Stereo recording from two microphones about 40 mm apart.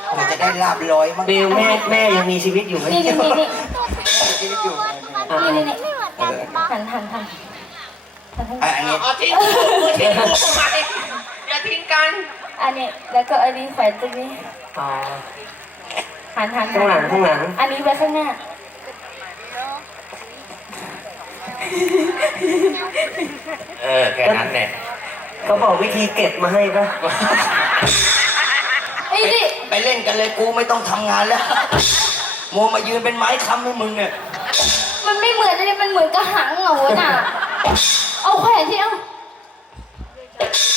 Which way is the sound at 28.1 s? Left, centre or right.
Right.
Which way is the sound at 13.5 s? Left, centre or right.
Right.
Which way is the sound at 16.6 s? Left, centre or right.
Right.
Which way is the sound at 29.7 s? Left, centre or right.
Left.